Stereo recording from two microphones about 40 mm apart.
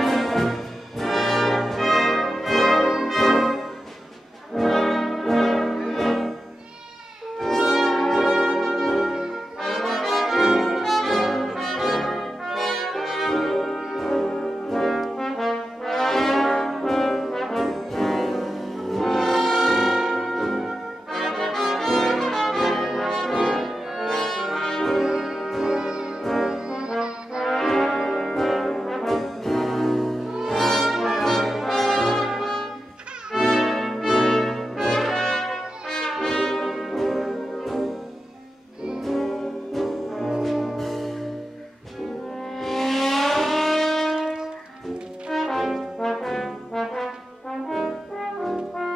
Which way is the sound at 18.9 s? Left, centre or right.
Centre.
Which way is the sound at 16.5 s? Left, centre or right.
Centre.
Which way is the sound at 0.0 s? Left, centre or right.
Centre.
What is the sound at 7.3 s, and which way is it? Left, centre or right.
Music, centre.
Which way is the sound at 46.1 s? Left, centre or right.
Centre.